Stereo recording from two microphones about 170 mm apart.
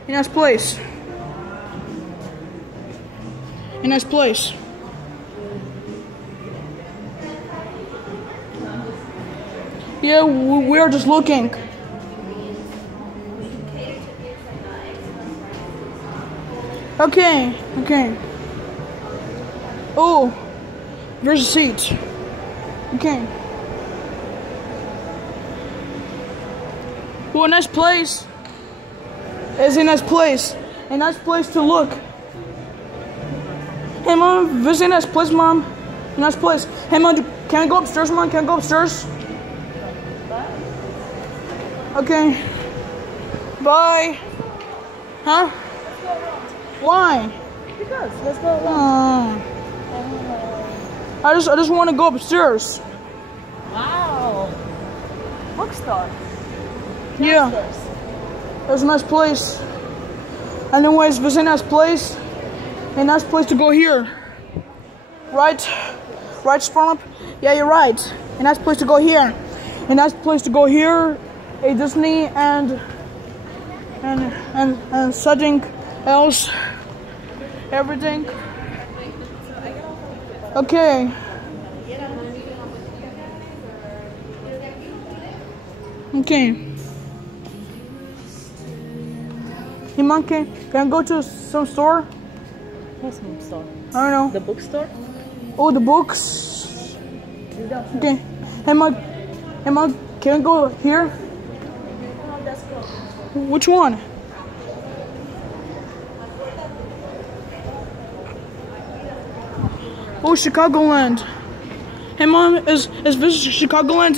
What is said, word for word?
In his place. In his place. Yeah, we are just looking. Okay, okay. Oh, there's a seat. Okay. Oh, a nice place. It's a nice place. A nice place to look. Hey, Mom, this is a nice place, Mom. A nice place. Hey, Mom, can I go upstairs, Mom? Can I go upstairs? Okay. Bye. Huh? Why? Because let's go around. Uh, I just I just want to go upstairs. Wow. Bookstore. Yeah. That's a nice place. Anyways, this is a nice place. A nice place to go here. Right? Right, Sparm? Yeah, you're right. A nice place to go here. A nice place to go here. A Disney and and and and something else. Everything. Okay. Okay. Hey, Monkey, can I go to some store? What store? I don't know. The bookstore? Oh, the books. Okay. Hey, Mom. Hey, Mom, can I go here? Which one? Oh, Chicagoland. Hey, Mom, is is this Chicagoland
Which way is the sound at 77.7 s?
15° right (ahead or behind).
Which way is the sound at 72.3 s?
15° left (ahead or behind).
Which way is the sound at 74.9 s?
15° left (ahead or behind).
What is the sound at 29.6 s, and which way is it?
A man's voice, 10° right (ahead or behind).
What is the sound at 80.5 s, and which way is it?
A woman's voice, 5° left (ahead or behind).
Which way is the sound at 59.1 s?
Centre (ahead or behind).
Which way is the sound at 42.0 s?
10° left (ahead or behind).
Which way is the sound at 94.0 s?
15° left (ahead or behind).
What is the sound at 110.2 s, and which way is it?
A woman's voice, 20° left (ahead or behind).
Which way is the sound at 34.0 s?
Centre (ahead or behind).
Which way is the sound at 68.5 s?
25° left (ahead or behind).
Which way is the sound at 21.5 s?
25° left (ahead or behind).